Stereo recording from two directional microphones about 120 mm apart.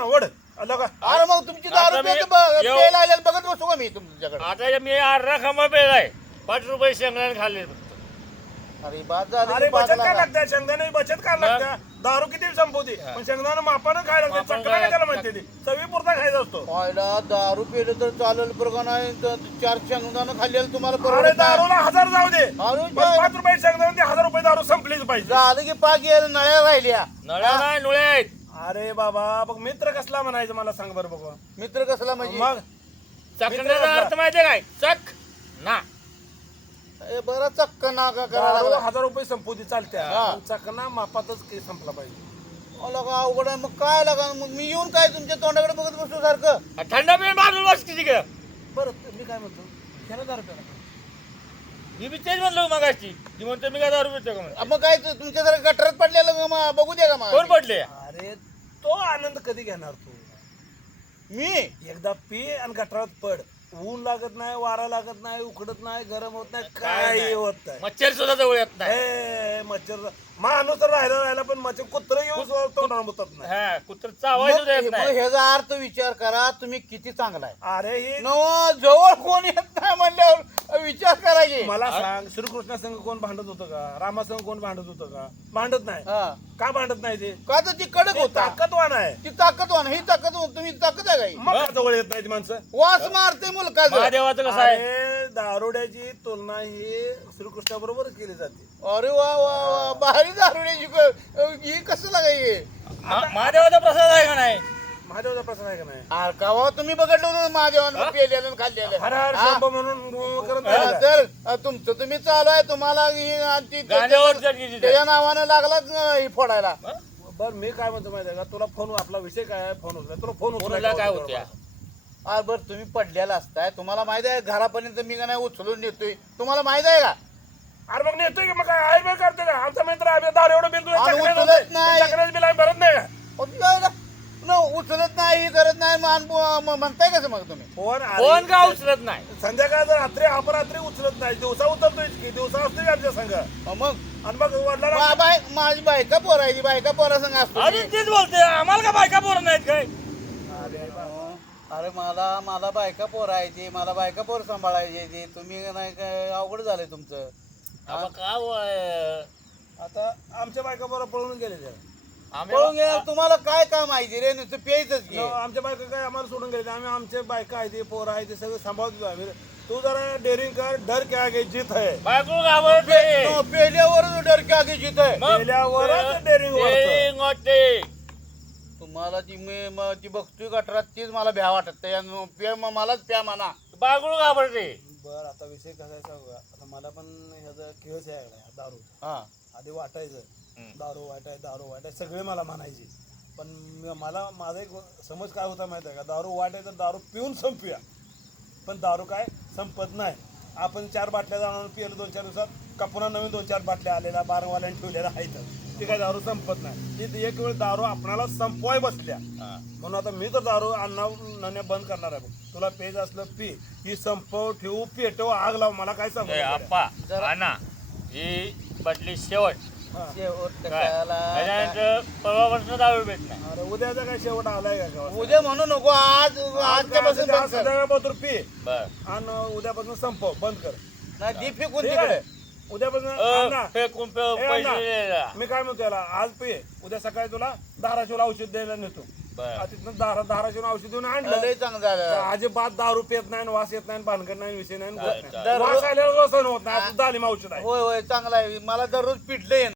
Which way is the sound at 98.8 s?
20° right (ahead or behind).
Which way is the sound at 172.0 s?
5° left (ahead or behind).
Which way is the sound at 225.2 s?
15° right (ahead or behind).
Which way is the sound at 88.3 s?
20° left (ahead or behind).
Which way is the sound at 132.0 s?
20° left (ahead or behind).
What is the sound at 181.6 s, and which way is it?
Speech, 15° right (ahead or behind).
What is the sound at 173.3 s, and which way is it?
Speech, 20° right (ahead or behind).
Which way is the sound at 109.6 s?
25° left (ahead or behind).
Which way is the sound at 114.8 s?
25° right (ahead or behind).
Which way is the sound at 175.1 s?
Centre (ahead or behind).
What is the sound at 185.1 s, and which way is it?
Speech, 30° left (ahead or behind).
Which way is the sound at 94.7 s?
20° left (ahead or behind).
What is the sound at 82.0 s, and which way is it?
A man's voice, 15° left (ahead or behind).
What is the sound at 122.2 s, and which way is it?
Speech, 20° right (ahead or behind).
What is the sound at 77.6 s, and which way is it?
A man's voice, 25° left (ahead or behind).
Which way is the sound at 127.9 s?
20° left (ahead or behind).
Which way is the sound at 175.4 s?
25° left (ahead or behind).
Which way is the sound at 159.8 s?
30° left (ahead or behind).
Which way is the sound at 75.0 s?
20° right (ahead or behind).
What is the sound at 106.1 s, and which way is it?
Speech, 25° right (ahead or behind).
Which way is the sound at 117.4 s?
25° left (ahead or behind).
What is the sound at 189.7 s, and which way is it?
Speech, 30° left (ahead or behind).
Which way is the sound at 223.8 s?
25° left (ahead or behind).